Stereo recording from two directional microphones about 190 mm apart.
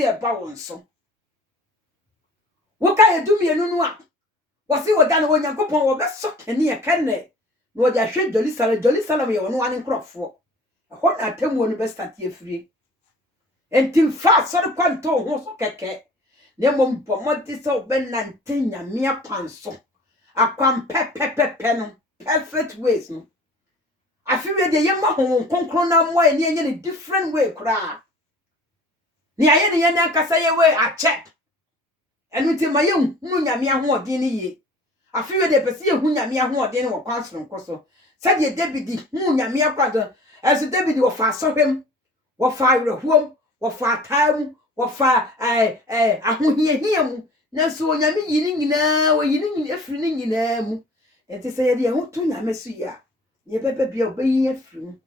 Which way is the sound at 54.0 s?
15° right (ahead or behind).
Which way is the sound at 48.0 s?
20° right (ahead or behind).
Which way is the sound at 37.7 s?
15° right (ahead or behind).